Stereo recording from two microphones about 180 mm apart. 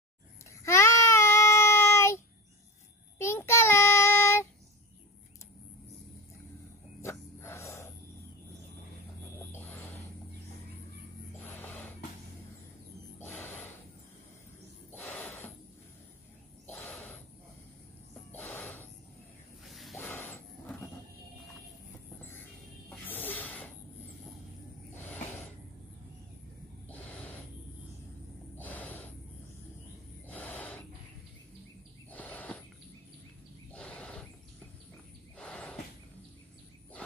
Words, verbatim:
Hai, pink color.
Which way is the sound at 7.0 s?
15° left (ahead or behind).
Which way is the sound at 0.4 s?
15° left (ahead or behind).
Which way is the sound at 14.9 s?
10° left (ahead or behind).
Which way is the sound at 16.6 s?
10° left (ahead or behind).